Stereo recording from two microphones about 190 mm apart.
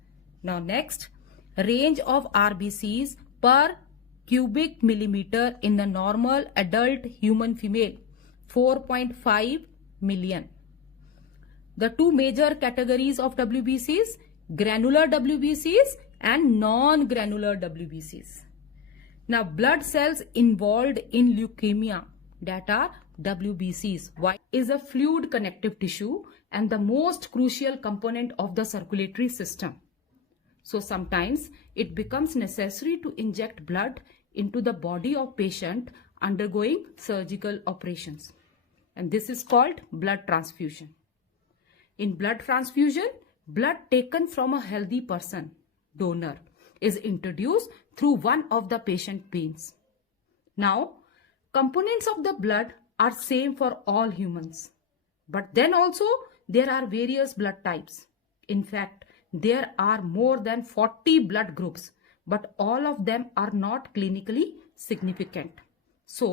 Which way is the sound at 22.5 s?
50° left (ahead or behind).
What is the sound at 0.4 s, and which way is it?
A woman's voice, 55° left (ahead or behind).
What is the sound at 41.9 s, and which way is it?
A woman's voice, 60° left (ahead or behind).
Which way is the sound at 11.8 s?
55° left (ahead or behind).